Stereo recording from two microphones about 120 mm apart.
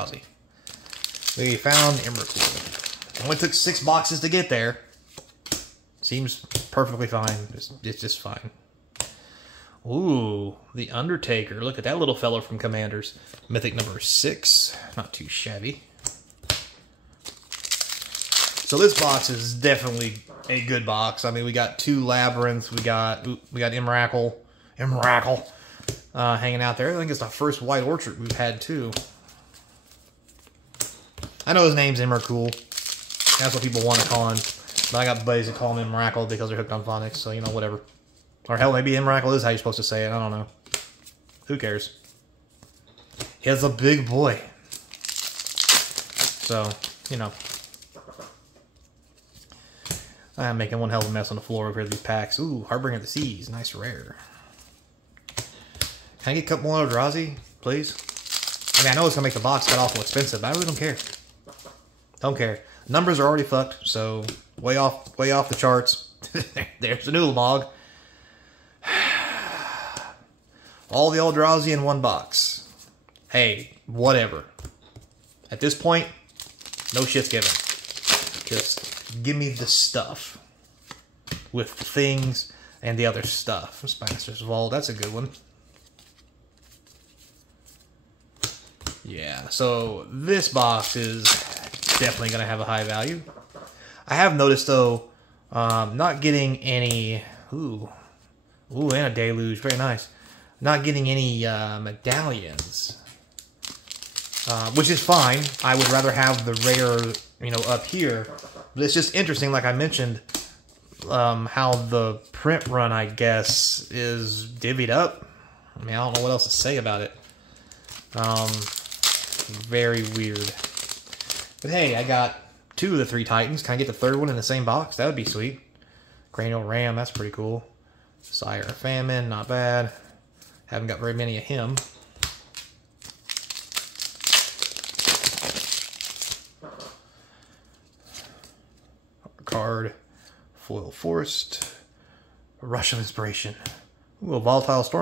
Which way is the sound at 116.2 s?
55° right (ahead or behind).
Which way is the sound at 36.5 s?
20° right (ahead or behind).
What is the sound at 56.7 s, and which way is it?
Speech, 25° right (ahead or behind).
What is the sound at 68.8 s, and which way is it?
Gasp, 10° right (ahead or behind).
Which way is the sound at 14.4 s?
45° right (ahead or behind).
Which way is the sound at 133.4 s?
5° right (ahead or behind).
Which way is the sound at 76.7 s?
10° right (ahead or behind).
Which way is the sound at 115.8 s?
35° right (ahead or behind).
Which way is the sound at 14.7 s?
20° right (ahead or behind).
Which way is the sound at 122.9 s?
35° right (ahead or behind).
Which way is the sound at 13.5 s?
90° right.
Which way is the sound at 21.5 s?
45° right (ahead or behind).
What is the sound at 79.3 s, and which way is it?
Speech, 35° left (ahead or behind).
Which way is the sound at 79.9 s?
15° left (ahead or behind).